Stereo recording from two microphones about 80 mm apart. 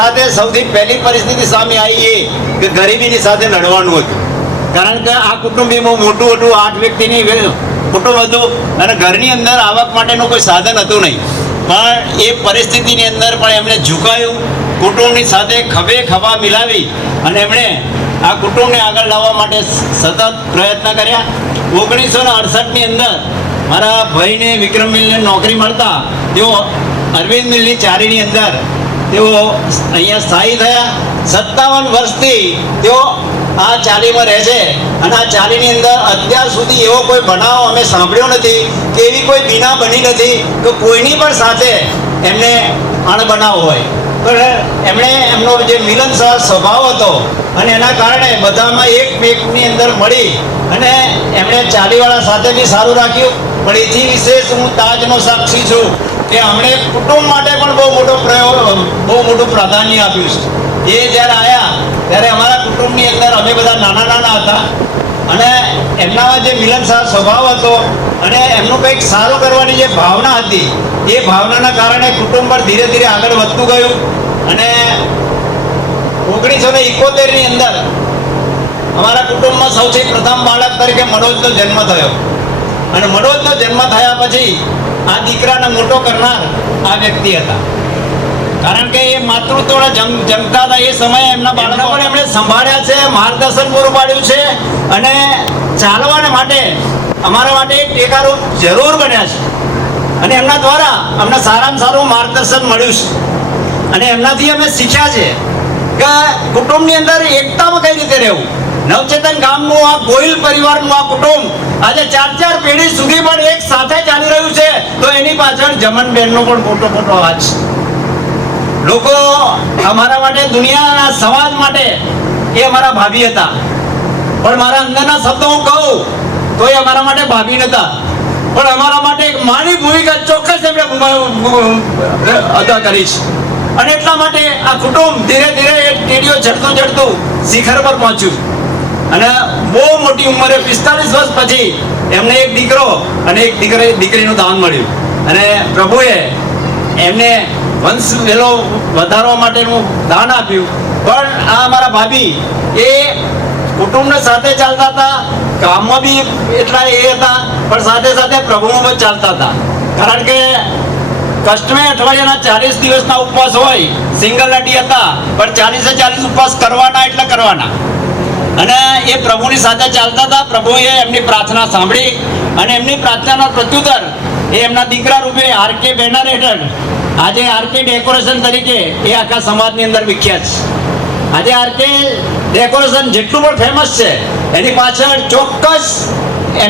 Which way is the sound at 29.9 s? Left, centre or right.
Left.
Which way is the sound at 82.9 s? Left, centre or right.
Left.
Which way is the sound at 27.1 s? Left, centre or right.
Left.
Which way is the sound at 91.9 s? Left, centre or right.
Right.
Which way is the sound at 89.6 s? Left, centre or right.
Centre.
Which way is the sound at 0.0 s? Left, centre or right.
Right.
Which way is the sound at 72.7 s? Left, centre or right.
Left.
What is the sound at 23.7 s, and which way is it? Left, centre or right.
Speech, left.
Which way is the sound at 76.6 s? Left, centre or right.
Left.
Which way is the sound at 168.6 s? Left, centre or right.
Centre.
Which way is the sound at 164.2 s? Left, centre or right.
Centre.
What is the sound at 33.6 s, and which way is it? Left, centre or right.
A man's voice, left.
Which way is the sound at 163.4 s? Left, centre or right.
Right.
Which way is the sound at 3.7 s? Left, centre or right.
Right.